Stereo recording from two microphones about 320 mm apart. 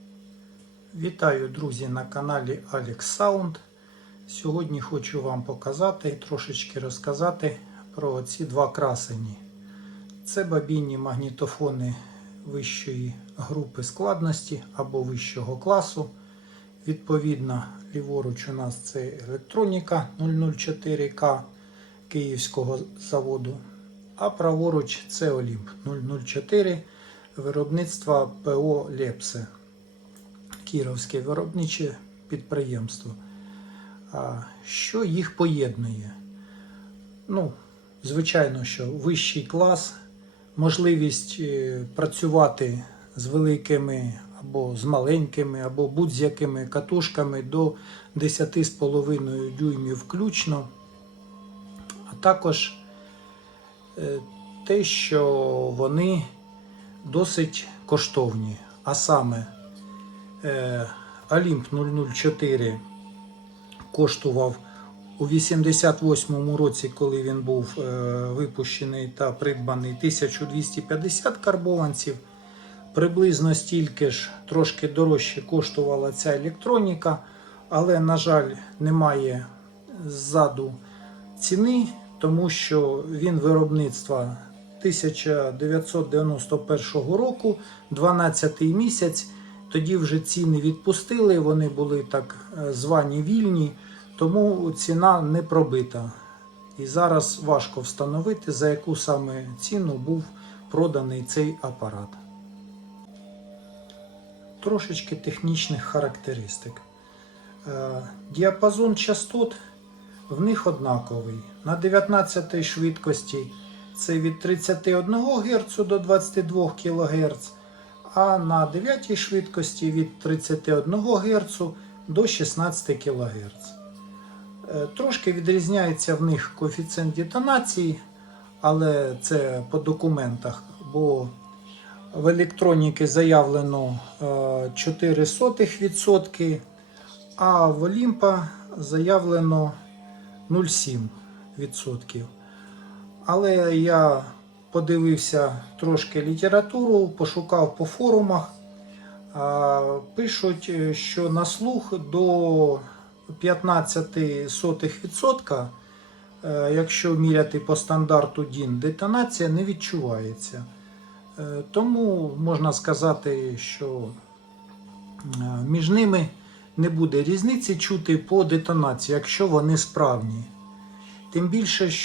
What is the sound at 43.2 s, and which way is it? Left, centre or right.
Speech, centre.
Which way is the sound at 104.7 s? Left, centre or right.
Centre.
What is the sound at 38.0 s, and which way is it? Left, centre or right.
Speech, centre.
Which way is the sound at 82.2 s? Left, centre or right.
Centre.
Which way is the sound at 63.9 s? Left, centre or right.
Centre.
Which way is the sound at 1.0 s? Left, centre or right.
Centre.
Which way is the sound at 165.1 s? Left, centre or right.
Centre.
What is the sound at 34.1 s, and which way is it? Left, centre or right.
Speech, centre.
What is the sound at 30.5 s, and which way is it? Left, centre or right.
Speech, centre.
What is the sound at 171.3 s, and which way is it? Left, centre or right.
Speech, centre.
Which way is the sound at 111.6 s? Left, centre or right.
Centre.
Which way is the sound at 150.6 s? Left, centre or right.
Centre.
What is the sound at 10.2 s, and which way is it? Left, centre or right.
Speech, centre.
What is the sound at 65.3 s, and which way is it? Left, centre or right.
Speech, centre.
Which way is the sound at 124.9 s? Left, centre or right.
Centre.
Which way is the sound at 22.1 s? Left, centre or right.
Centre.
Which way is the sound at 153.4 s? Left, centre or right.
Centre.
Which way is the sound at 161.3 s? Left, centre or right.
Centre.